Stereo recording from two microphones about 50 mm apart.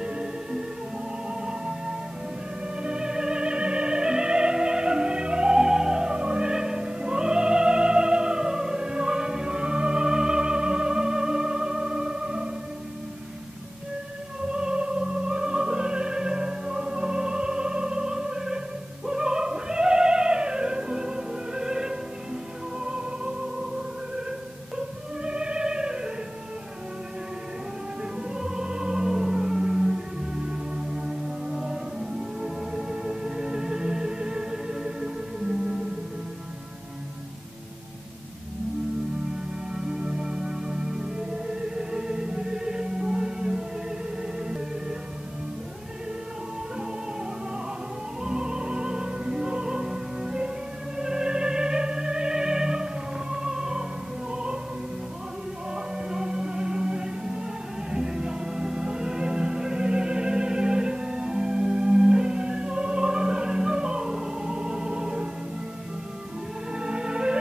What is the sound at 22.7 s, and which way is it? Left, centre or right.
Music, centre.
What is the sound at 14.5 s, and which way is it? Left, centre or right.
Music, centre.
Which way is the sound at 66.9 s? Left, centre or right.
Centre.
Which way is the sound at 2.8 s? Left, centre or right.
Centre.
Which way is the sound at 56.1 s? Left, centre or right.
Centre.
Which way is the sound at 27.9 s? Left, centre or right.
Centre.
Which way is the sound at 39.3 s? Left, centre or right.
Centre.